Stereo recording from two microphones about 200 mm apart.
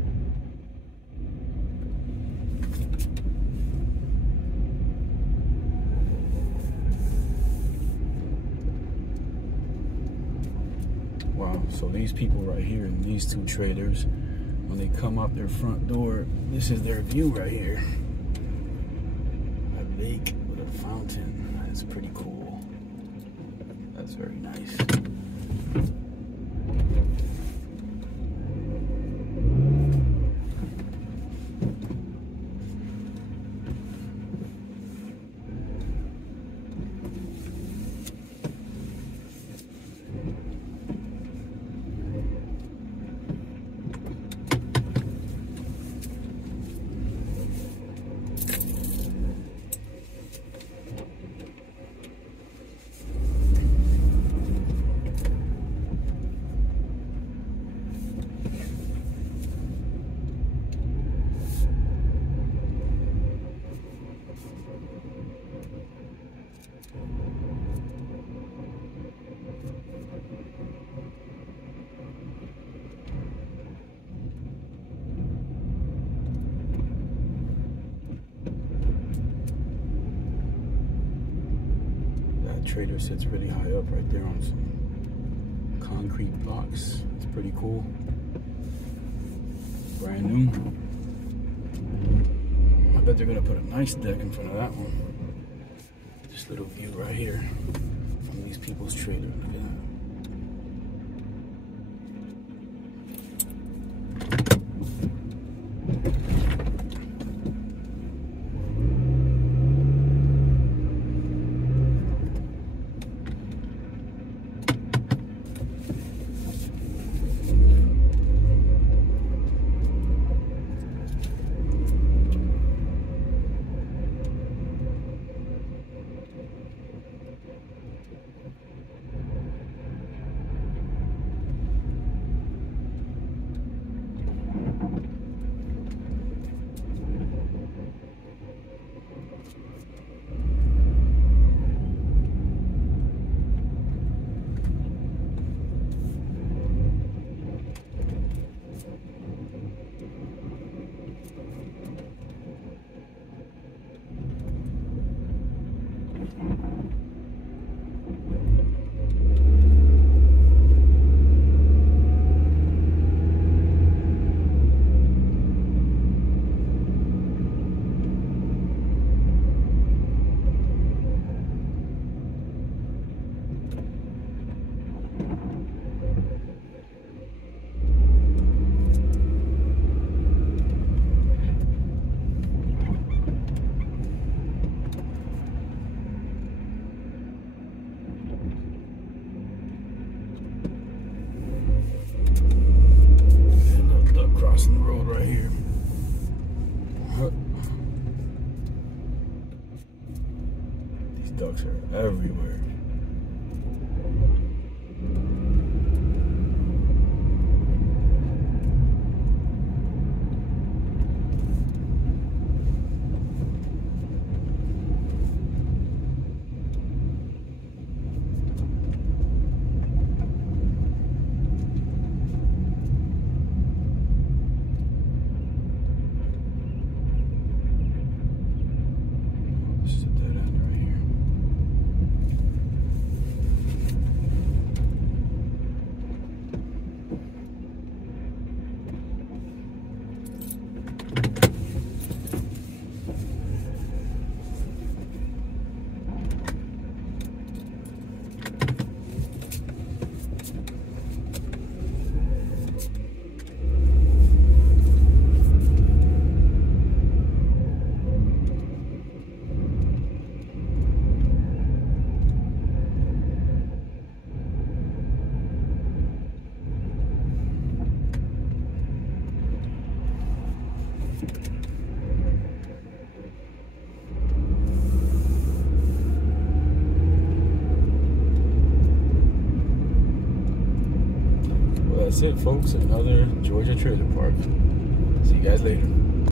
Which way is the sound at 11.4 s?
25° left (ahead or behind).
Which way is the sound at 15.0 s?
30° left (ahead or behind).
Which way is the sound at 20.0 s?
15° left (ahead or behind).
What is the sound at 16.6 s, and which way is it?
Speech, 25° left (ahead or behind).